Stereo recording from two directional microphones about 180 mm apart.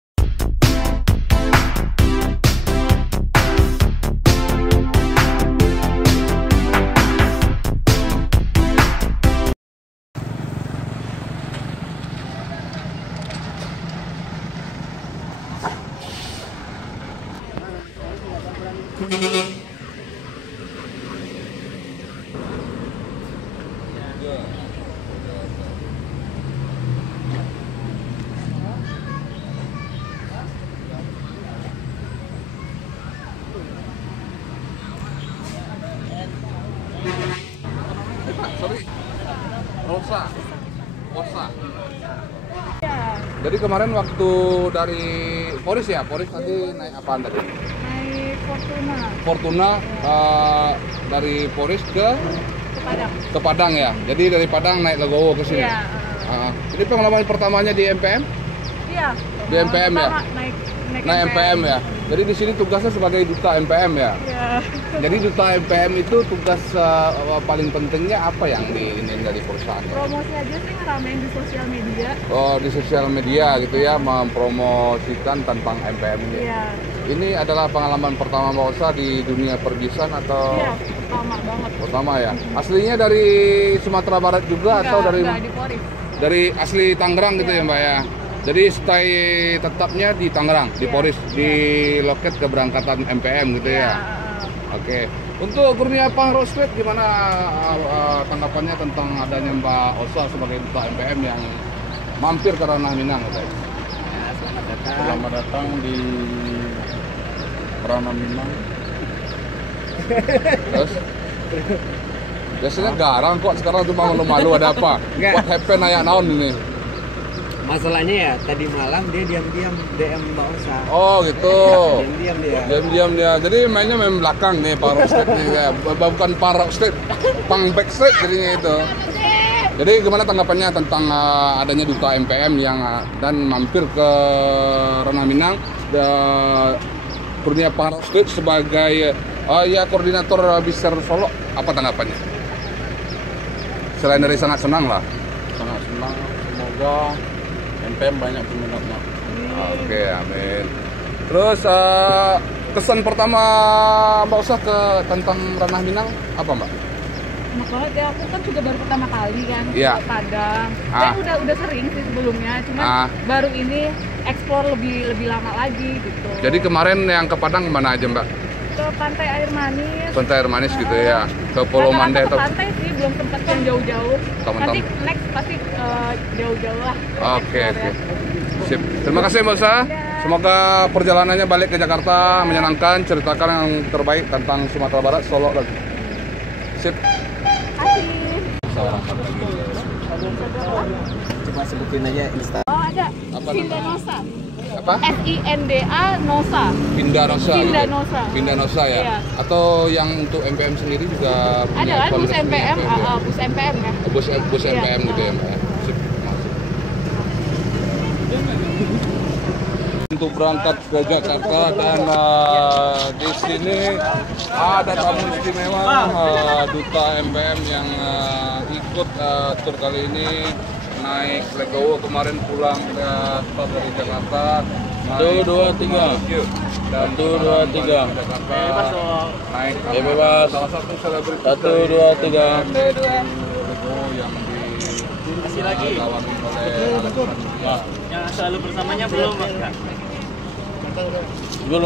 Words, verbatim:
Rosa, Rosa. Jadi kemarin waktu dari Poris ya, Poris tadi naik apaan tadi? Naik Fortuna. Fortuna ya. uh, dari Poris ke? Ke Padang. Ke Padang ya. Jadi dari Padang naik Legowo ke sini. Iya. Uh, ini pengalaman pertamanya di M P M? Iya. Di M P M ya. Naik, naik, naik M P M ya. Jadi di sini tugasnya sebagai duta M P M ya. Iya. Jadi duta M P M itu tugas uh, paling pentingnya apa yang diingin dari perusahaan? Promosi aja sih, ngeramein di sosial media. Oh, di sosial media gitu ya, mempromosikan tentang M P M ini. Iya. Ini adalah pengalaman pertama Mbak Osa di dunia perbisan atau? Iya, pertama banget. Pertama ya. Aslinya dari Sumatera Barat juga enggak, atau dari? Enggak, di Poris. Dari asli Tangerang gitu ya, ya Mbak ya. Jadi stay tetapnya di Tangerang, di ya, Poris, ya. Di loket keberangkatan M P M gitu ya. ya. Oke. Untuk Kurnia Pang Road Street gimana uh, tanggapannya tentang adanya Mbak Osa sebagai duta M P M yang mampir ke ranah Minang gitu ya? Ya, selamat datang. Selamat datang di ranah Minang. Terus? Biasanya garang kok, sekarang cuma malu-malu ada apa? What happened ayak naon ini? Masalahnya ya, tadi malam dia diam-diam D M Mbak Osa. Oh gitu. Diam-diam dia. Diam-diam dia. Jadi mainnya main belakang nih, Pang Road Street nih. Bukan Pang Road Street, Pang Backstreet jadinya itu. Jadi gimana tanggapannya tentang uh, adanya duta M P M yang uh, dan mampir ke ranah Minang, uh, Kurnia Pang Road Street sebagai uh, ya koordinator Biser Solo, apa tanggapannya? Selain dari sangat senang lah. Sangat senang. Semoga M P M banyak peminatnya. Oke, amin. Terus uh, kesan pertama Mbak Osa ke tentang ranah Minang apa Mbak? Enak banget ya, aku kan juga baru pertama kali kan ya. Ke Padang. Ah. Saya udah udah sering sih sebelumnya, cuma ah. baru ini eksplor lebih lebih lama lagi gitu. Jadi kemarin yang ke Padang kemana aja Mbak? Ke Pantai Air Manis. Pantai Air Manis uh, gitu ya. Ke Pulau Mandai atau? Pantai sih belum sempat yang jauh-jauh. Nanti next pasti uh, jauh-jauh lah. Oke okay, oke. Okay. Sip. Terima kasih Mbak Osa. Semoga perjalanannya balik ke Jakarta menyenangkan. Ceritakan yang terbaik tentang Sumatera Barat, Solo dan. Sip. Coba sebutin aja Insta. Oh ada. Vindanosa. Apa? S I N D A Nosa. Vindanosa. Vindanosa. Vindanosa ya. Iya. Atau yang untuk M P M sendiri juga ada kan bus M P M, uh, bus M P M ya. Bus bus M P M iya. Gitu ya, Mbak. Sip. Untuk berangkat ke Jakarta dan uh, di sini ada tamu istimewa uh, duta M P M yang uh, ikut uh, tur kali ini. Naik Legowo kemarin pulang ke start dari Jakarta. Satu dua tiga. Satu dua tiga. Jakarta. Naik bebas. Salah satu selebritas. Satu dua tiga. Legowo yang dikasih lagi. Ditawari oleh Alexandria. Yang selalu bersamanya belum enggak? Belum.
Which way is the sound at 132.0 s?
30° right (ahead or behind).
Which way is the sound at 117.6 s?
50° left (ahead or behind).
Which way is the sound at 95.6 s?
45° right (ahead or behind).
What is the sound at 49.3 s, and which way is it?
Speech, 35° right (ahead or behind).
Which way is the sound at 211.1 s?
55° left (ahead or behind).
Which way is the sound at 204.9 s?
30° right (ahead or behind).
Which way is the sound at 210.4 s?
40° left (ahead or behind).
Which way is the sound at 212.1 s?
35° left (ahead or behind).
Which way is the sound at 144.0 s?
15° right (ahead or behind).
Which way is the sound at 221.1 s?
15° left (ahead or behind).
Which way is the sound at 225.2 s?
40° left (ahead or behind).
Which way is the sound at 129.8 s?
20° right (ahead or behind).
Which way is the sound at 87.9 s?
45° right (ahead or behind).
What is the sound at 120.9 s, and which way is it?
Speech, 20° right (ahead or behind).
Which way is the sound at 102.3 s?
35° right (ahead or behind).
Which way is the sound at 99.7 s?
45° right (ahead or behind).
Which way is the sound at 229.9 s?
50° left (ahead or behind).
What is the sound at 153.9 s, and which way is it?
Speech, 20° right (ahead or behind).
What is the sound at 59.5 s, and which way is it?
Speech, 25° right (ahead or behind).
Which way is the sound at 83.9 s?
25° right (ahead or behind).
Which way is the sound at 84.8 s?
Centre (ahead or behind).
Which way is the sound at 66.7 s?
35° right (ahead or behind).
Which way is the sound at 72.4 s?
30° right (ahead or behind).